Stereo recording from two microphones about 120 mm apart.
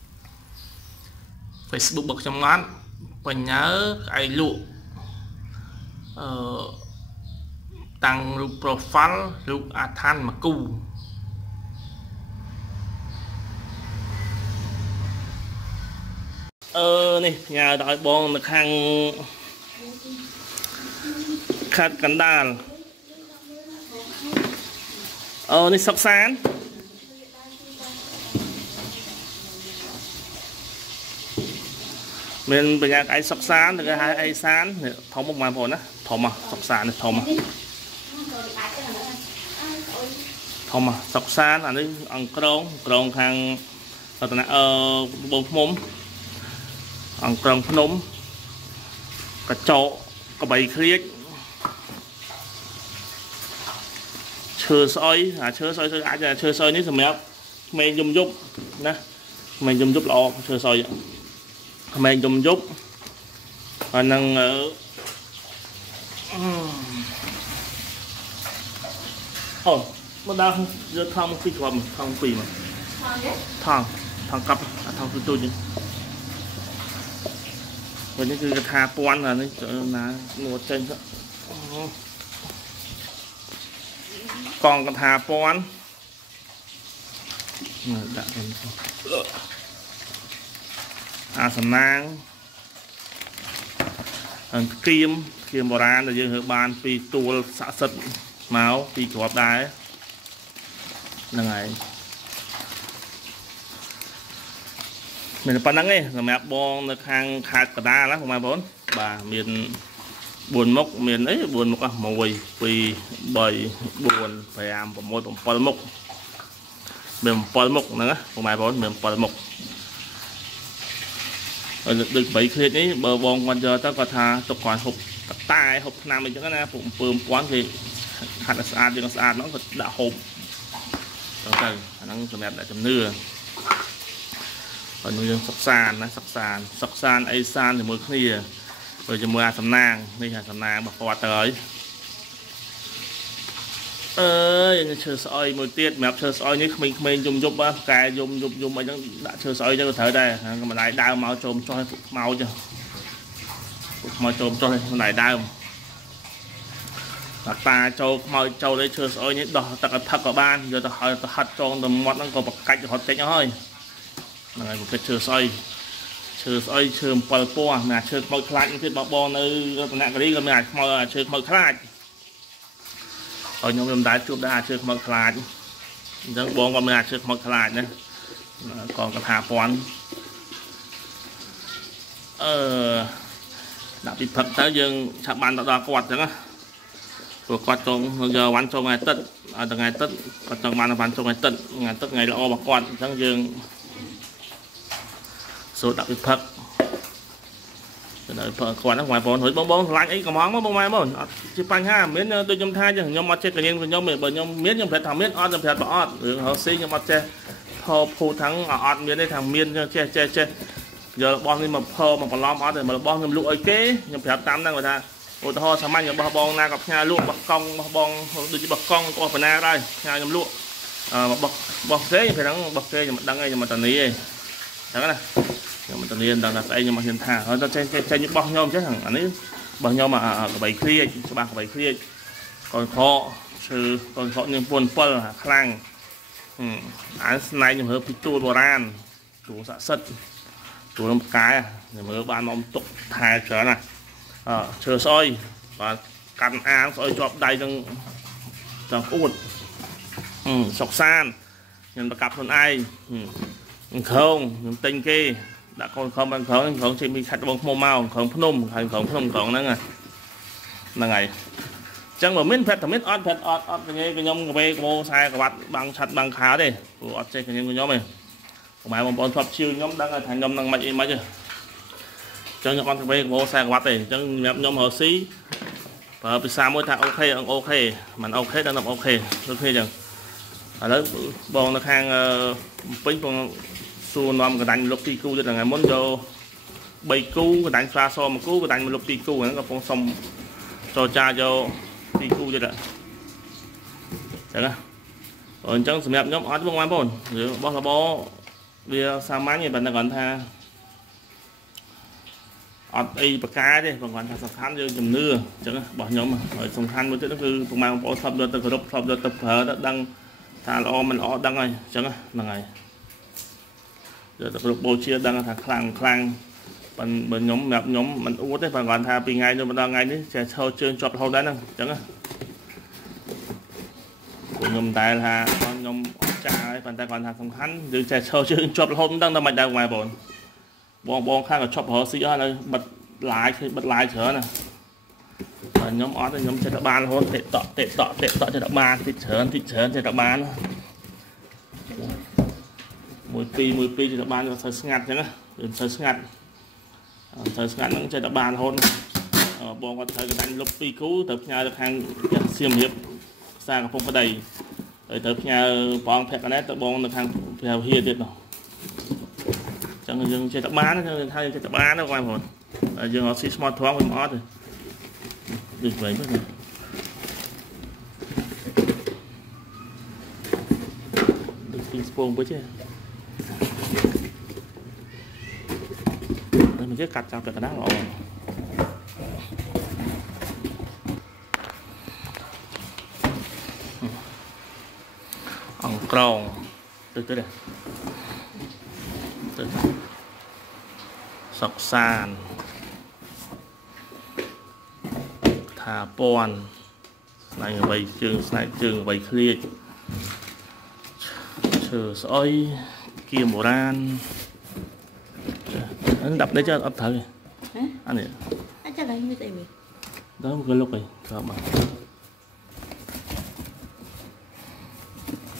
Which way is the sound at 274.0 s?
55° right (ahead or behind).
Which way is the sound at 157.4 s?
25° left (ahead or behind).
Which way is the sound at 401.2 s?
30° left (ahead or behind).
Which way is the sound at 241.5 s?
40° left (ahead or behind).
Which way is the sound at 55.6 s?
30° left (ahead or behind).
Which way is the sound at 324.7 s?
25° left (ahead or behind).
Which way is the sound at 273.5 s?
Centre (ahead or behind).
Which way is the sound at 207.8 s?
30° left (ahead or behind).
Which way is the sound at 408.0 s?
25° left (ahead or behind).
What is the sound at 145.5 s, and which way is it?
Speech, 10° left (ahead or behind).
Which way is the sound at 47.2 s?
20° left (ahead or behind).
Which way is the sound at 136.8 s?
40° left (ahead or behind).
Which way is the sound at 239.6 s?
25° left (ahead or behind).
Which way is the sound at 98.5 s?
30° left (ahead or behind).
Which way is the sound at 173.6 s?
20° left (ahead or behind).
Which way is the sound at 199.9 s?
15° left (ahead or behind).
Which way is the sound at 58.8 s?
40° left (ahead or behind).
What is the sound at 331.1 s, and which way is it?
A man's voice, 35° left (ahead or behind).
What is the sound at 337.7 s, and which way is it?
A man's voice, 40° left (ahead or behind).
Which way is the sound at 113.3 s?
15° left (ahead or behind).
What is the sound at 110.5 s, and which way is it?
Speech, centre (ahead or behind).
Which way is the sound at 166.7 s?
25° left (ahead or behind).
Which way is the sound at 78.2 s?
5° right (ahead or behind).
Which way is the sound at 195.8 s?
15° left (ahead or behind).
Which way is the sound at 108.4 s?
30° left (ahead or behind).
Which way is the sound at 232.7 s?
10° left (ahead or behind).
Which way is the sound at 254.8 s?
5° left (ahead or behind).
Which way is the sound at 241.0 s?
20° left (ahead or behind).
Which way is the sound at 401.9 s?
30° left (ahead or behind).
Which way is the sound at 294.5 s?
25° left (ahead or behind).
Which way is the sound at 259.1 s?
5° right (ahead or behind).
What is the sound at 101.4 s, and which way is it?
Speech, 20° left (ahead or behind).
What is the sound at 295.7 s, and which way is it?
A man's voice, 15° right (ahead or behind).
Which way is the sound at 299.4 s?
30° left (ahead or behind).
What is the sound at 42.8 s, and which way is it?
Speech, 55° left (ahead or behind).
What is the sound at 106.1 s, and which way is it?
Speech, 5° left (ahead or behind).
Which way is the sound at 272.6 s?
5° right (ahead or behind).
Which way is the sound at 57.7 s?
60° left (ahead or behind).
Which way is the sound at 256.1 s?
25° left (ahead or behind).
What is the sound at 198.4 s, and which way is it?
A man's voice, 40° left (ahead or behind).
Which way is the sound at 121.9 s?
40° left (ahead or behind).